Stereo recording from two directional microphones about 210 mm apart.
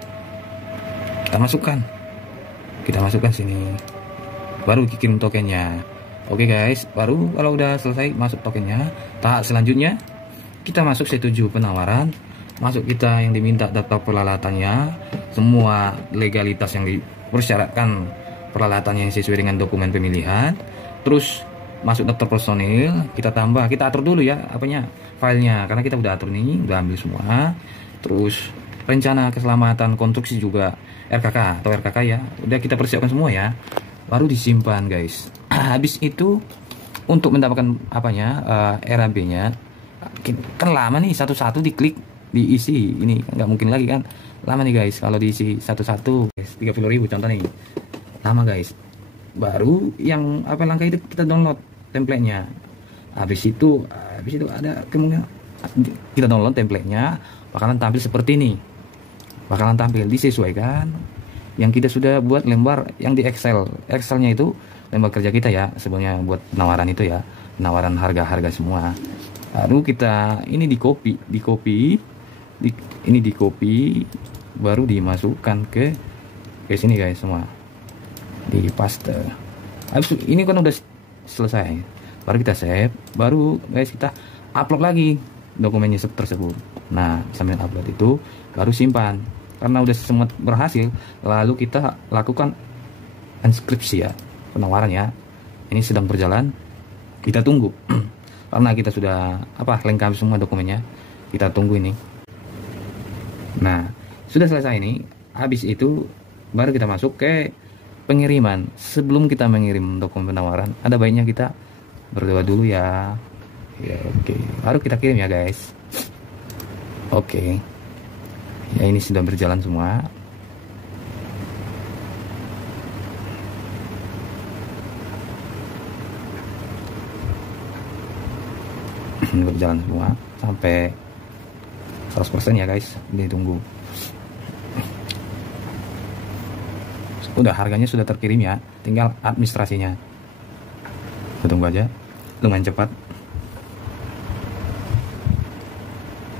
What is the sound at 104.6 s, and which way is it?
Speech, 55° left (ahead or behind).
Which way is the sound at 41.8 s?
55° left (ahead or behind).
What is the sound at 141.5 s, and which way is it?
Speech, 60° left (ahead or behind).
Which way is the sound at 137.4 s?
55° left (ahead or behind).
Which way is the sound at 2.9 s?
50° left (ahead or behind).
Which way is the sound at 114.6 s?
60° left (ahead or behind).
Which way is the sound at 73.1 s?
55° left (ahead or behind).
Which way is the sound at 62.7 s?
55° left (ahead or behind).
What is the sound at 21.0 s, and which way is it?
A man's voice, 55° left (ahead or behind).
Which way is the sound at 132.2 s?
55° left (ahead or behind).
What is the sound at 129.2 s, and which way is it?
Speech, 55° left (ahead or behind).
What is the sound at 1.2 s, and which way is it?
Speech, 50° left (ahead or behind).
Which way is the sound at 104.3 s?
60° left (ahead or behind).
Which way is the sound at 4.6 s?
50° left (ahead or behind).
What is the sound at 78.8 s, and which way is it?
Speech, 55° left (ahead or behind).